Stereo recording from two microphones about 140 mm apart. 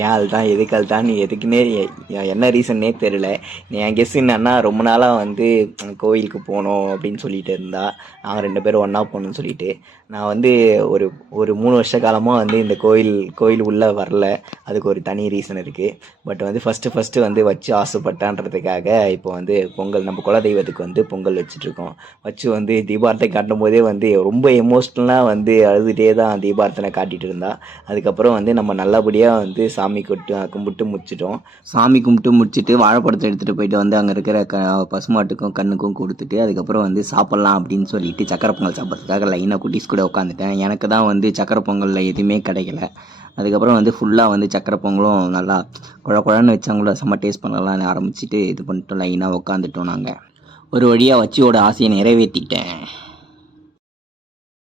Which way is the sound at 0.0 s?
15° right (ahead or behind).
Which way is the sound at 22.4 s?
15° right (ahead or behind).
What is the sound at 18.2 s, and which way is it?
Speech, 20° right (ahead or behind).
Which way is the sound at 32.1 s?
20° right (ahead or behind).